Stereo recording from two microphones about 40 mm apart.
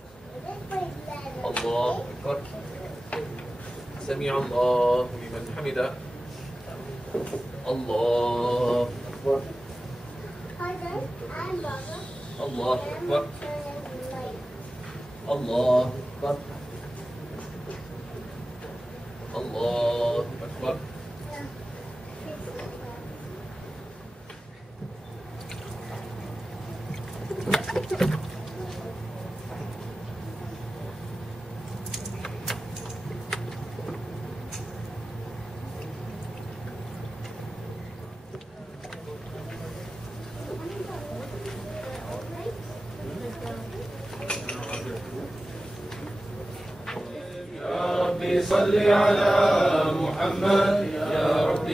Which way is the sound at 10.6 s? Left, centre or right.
Left.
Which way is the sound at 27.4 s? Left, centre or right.
Centre.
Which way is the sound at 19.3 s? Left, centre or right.
Centre.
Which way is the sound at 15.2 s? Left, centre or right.
Centre.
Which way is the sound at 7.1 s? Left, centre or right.
Centre.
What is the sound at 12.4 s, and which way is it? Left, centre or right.
Speech, centre.